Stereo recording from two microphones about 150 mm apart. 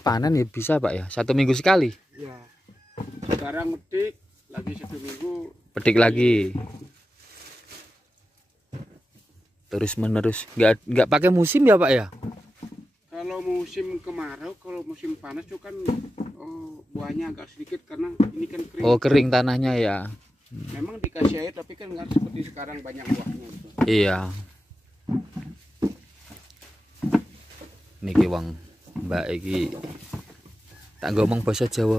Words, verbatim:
Panen ya bisa Pak ya, satu minggu sekali. Ya. Sekarang petik lagi satu minggu. Petik lagi. Terus menerus, nggak nggak pakai musim ya Pak ya? Kalau musim kemarau, kalau musim panas itu kan oh, buahnya agak sedikit karena ini kan kering. Oh kering tanahnya ya. Memang dikasih air tapi kan nggak seperti sekarang banyak buahnya. Gitu. Iya. Niki wong Mbak iki tak ngomong bahasa Jawa.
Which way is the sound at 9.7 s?
5° left (ahead or behind).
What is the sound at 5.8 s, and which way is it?
Speech, 5° left (ahead or behind).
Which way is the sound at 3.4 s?
15° right (ahead or behind).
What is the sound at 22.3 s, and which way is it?
Speech, 55° right (ahead or behind).